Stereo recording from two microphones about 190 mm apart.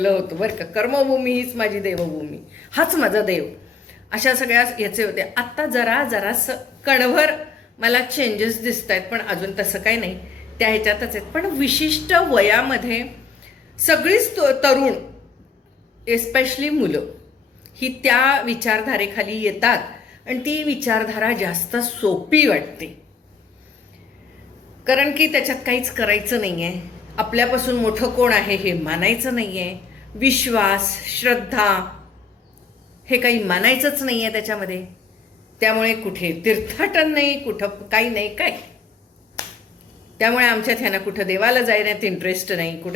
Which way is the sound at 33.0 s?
10° right (ahead or behind).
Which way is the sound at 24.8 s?
5° right (ahead or behind).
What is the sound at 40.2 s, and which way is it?
A woman's voice, 10° right (ahead or behind).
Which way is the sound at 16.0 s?
5° right (ahead or behind).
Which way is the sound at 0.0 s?
5° right (ahead or behind).